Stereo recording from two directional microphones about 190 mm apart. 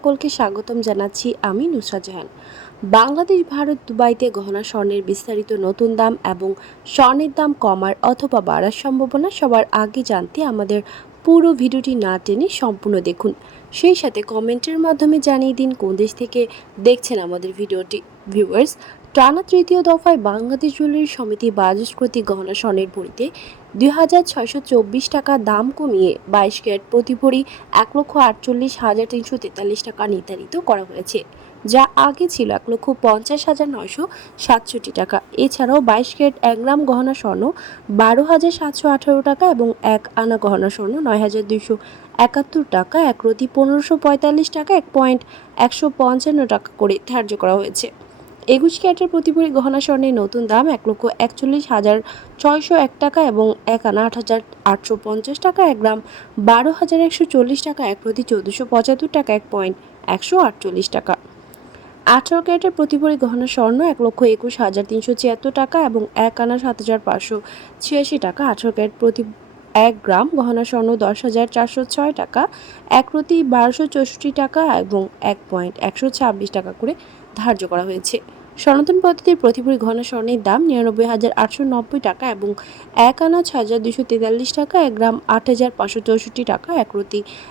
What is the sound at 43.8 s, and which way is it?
Speech, 30° right (ahead or behind).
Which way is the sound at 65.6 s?
30° right (ahead or behind).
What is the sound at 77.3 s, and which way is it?
Speech, 40° right (ahead or behind).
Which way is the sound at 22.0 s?
35° right (ahead or behind).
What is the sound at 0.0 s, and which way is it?
Speech, 30° right (ahead or behind).